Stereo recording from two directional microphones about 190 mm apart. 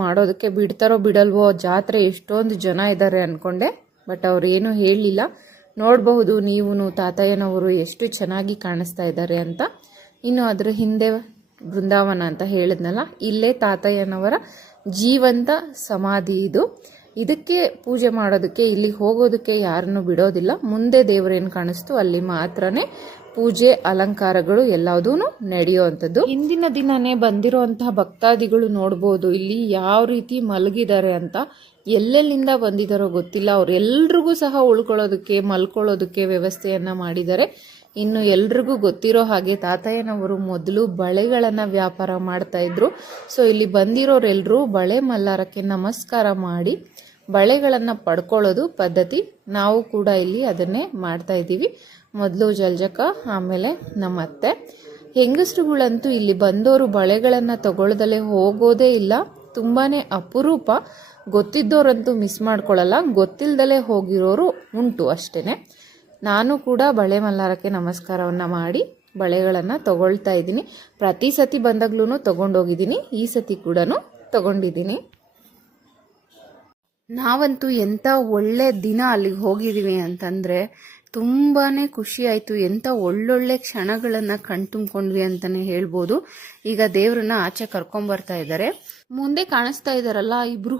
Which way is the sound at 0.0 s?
20° right (ahead or behind).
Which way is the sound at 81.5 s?
15° right (ahead or behind).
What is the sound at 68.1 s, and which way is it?
Speech, 20° right (ahead or behind).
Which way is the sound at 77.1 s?
20° right (ahead or behind).